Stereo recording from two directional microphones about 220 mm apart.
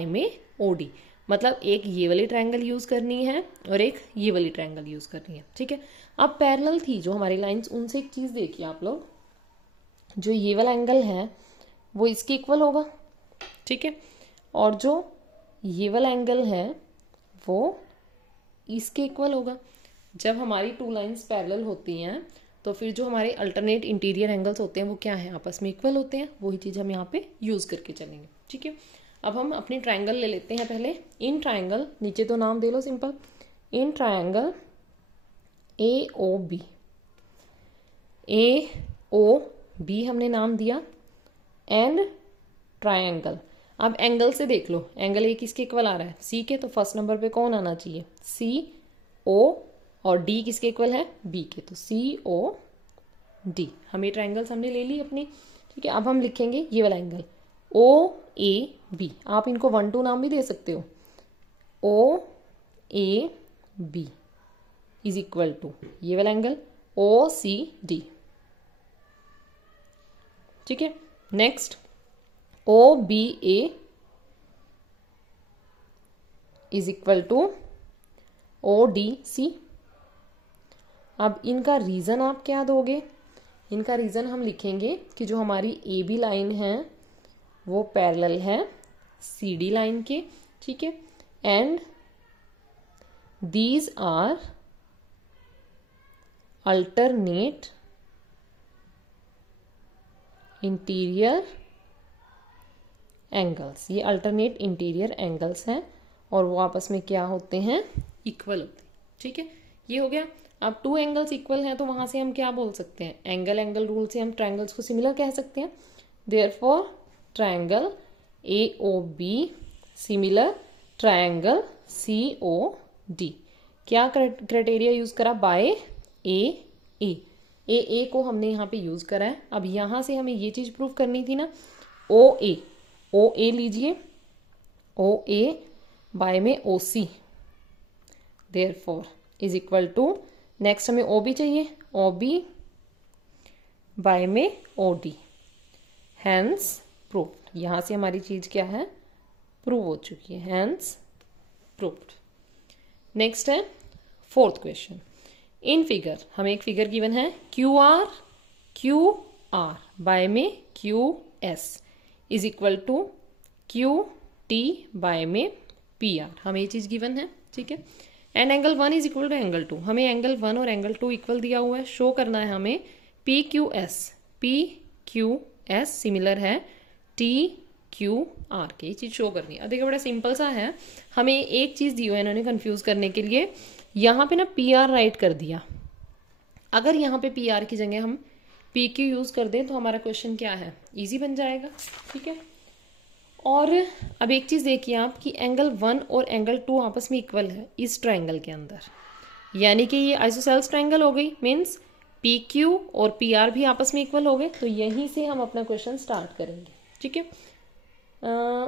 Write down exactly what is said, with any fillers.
में O D, मतलब एक ये वाली ट्रायंगल यूज़ करनी है और एक ये वाली ट्रायंगल यूज़ करनी है, ठीक है। अब पैरेलल थी जो हमारी लाइंस, उनसे एक चीज़ देखिए आप लोग, जो ये वाला एंगल है वो इसके इक्वल होगा, ठीक है, और जो ये वाला एंगल है वो इसके इक्वल होगा। जब हमारी टू लाइंस पैरेलल होती हैं तो फिर जो हमारे अल्टरनेट इंटीरियर एंगल्स होते हैं वो क्या है, आपस में इक्वल होते हैं। वही चीज़ हम यहाँ पे यूज़ करके चलेंगे, ठीक है। अब हम अपनी ट्रायंगल ले लेते हैं पहले। इन ट्रायंगल, नीचे तो नाम दे लो simple, in triangle A O B, A O B हमने नाम दिया, एंड ट्रायंगल। अब एंगल से देख लो, एंगल ए किसके इक्वल आ रहा है, सी के, तो फर्स्ट नंबर पे कौन आना चाहिए, सी ओ, और डी किसके इक्वल है, बी के, तो सी ओ डी। हम ये ट्रायंगल्स हमने ले ली अपनी, ठीक है। अब हम लिखेंगे ये वाला एंगल ओ ए बी, आप इनको वन टू नाम भी दे सकते हो, ओ A B is equal to ये वाला एंगल ओ सी डी, ठीक है। Next O B A is equal two O D C. अब इनका रीज़न आप क्या दोगे, इनका रीज़न हम लिखेंगे कि जो हमारी ए बी लाइन है वो पैरेलल है सी डी लाइन के, ठीक है, and these are alternate interior angles. ये अल्टरनेट इंटीरियर एंगल्स हैं और वो आपस में क्या होते हैं, इक्वल होते हैं, ठीक है। ये हो गया। अब टू एंगल्स इक्वल हैं तो वहां से हम क्या बोल सकते हैं, एंगल एंगल रूल से हम ट्रायंगल्स को सिमिलर कह सकते हैं। Therefore triangle A O be similar triangle C O D. क्या क्राइटेरिया यूज करा, बाय ए ए ए ए को हमने यहाँ पे यूज करा है। अब यहाँ से हमें ये चीज प्रूव करनी थी ना, ओ ए ओ ए लीजिए, ओ ए बाय में ओ सी, therefore is equal to, next हमें ओ बी चाहिए, ओ बी बाय में ओ डी, हैंस प्रूव्ड। यहाँ से हमारी चीज क्या है, प्रूव हो चुकी है, हैंस प्रूव्ड। नेक्स्ट है फोर्थ क्वेश्चन। इन फिगर, हमें एक फिगर गिवन है, Q R Q R bye में Q S is equal to Q T bye में पी आर, हमें ये चीज गिवन है, ठीक है। And angle one is equal to angle two, हमें एंगल वन और एंगल टू इक्वल दिया हुआ है। शो करना है हमें P Q S, P Q S similar है टी क्यू आर के, ये चीज शो करनी है। अब देखिए बड़ा सिंपल सा है, हमें एक चीज दी हुई है इन्होंने कंफ्यूज करने के लिए, यहाँ पे ना पी आर राइट कर दिया। अगर यहाँ पे पी आर की जगह हम पी क्यू यूज कर दें तो हमारा क्वेश्चन क्या है, इजी बन जाएगा, ठीक है। और अब एक चीज देखिए आप कि एंगल वन और एंगल टू आपस में इक्वल है इस ट्रायंगल के अंदर, यानी कि ये आइसोसेल्स ट्रायंगल हो गई, मीन्स पी क्यू और पी आर भी आपस में इक्वल हो गए। तो यहीं से हम अपना क्वेश्चन स्टार्ट करेंगे, ठीक है।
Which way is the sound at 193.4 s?
25° right (ahead or behind).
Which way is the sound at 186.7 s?
35° right (ahead or behind).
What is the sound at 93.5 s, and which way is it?
A woman's voice, 20° right (ahead or behind).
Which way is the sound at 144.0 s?
30° right (ahead or behind).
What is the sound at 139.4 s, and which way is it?
Speech, 25° right (ahead or behind).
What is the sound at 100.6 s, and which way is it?
A woman's voice, 20° right (ahead or behind).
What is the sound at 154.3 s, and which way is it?
Speech, 25° right (ahead or behind).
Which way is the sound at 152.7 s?
30° right (ahead or behind).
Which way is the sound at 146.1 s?
30° right (ahead or behind).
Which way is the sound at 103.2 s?
25° right (ahead or behind).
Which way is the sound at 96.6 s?
20° right (ahead or behind).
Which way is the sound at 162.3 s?
30° right (ahead or behind).